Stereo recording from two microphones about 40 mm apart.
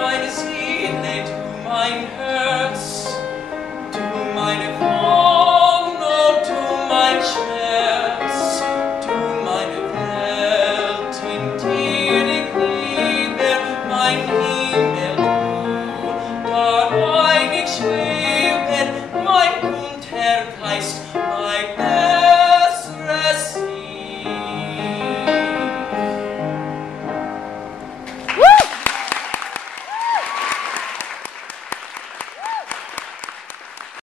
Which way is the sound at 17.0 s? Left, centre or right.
Centre.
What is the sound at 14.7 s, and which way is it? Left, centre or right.
Music, centre.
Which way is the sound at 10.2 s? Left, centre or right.
Centre.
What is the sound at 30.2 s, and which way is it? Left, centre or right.
Applause, centre.